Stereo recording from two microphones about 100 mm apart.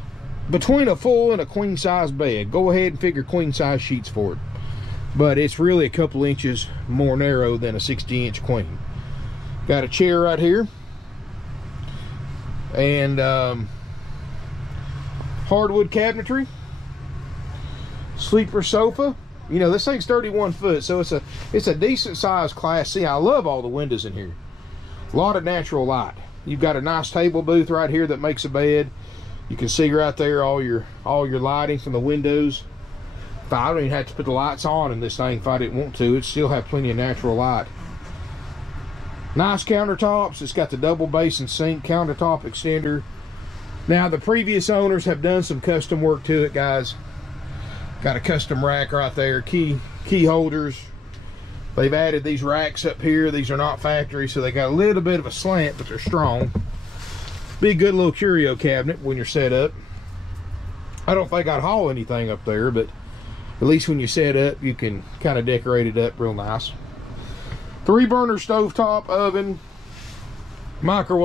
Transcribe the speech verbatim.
between a full and a queen size bed. Go ahead and figure queen size sheets for it. But it's really a couple inches more narrow than a sixty inch queen. Got a chair right here. And um, hardwood cabinetry. Sleeper sofa. You know, this thing's thirty-one foot, so it's a it's a decent size Class C. I love all the windows in here. A lot of natural light. You've got a nice table booth right here that makes a bed. You can see right there all your all your lighting from the windows. I don't even have to put the lights on in this thing if I didn't want to. It still have plenty of natural light. Nice countertops. It's got the double basin sink countertop extender. Now the previous owners have done some custom work to it, guys. Got a custom rack right there, key key holders. They've added these racks up here. These are not factory, so they got a little bit of a slant, but they're strong. Be a good little curio cabinet when you're set up. I don't think I'd haul anything up there, but at least when you set up, you can kind of decorate it up real nice. Three burner stovetop oven, microwave.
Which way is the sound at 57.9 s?
55° left (ahead or behind).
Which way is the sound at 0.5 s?
50° left (ahead or behind).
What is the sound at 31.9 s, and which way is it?
Speech, 45° left (ahead or behind).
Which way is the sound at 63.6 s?
50° left (ahead or behind).